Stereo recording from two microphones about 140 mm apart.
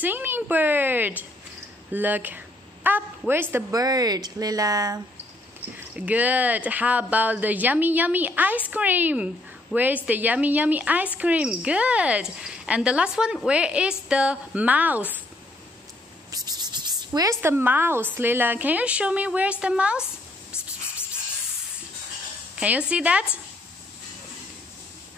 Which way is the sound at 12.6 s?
10° right (ahead or behind).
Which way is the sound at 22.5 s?
10° right (ahead or behind).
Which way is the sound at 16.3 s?
30° right (ahead or behind).